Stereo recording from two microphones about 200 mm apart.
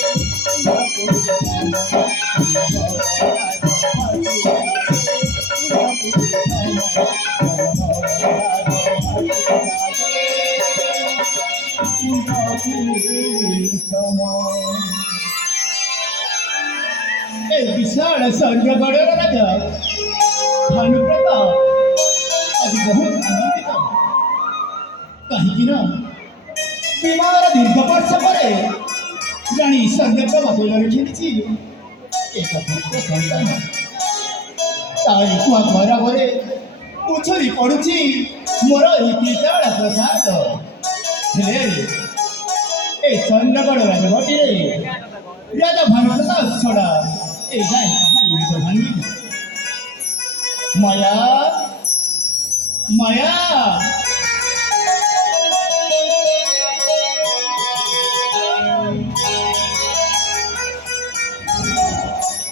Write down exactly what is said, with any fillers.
विशाल स्वर्गगढ़ राजा भानुप्रताप आज बहुत आनंदित कहीं बीमार दीर्घ वर्ष पर राणी स्वर्गप्रभा कोलर खेली एक सन्तान तारी कुआ बराबर उछरी पड़ुची मोर पिताड़ प्रसाद ए चंद्रगढ़ राजघाटी राजा भानुप्रताप छड़ा ए जाए भांगी माया माया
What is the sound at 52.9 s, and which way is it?
Music, 55° left (ahead or behind).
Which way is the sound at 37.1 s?
55° left (ahead or behind).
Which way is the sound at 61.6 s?
55° left (ahead or behind).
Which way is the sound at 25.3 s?
55° left (ahead or behind).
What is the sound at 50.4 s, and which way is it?
Music, 55° left (ahead or behind).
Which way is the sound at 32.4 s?
55° left (ahead or behind).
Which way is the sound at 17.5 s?
55° left (ahead or behind).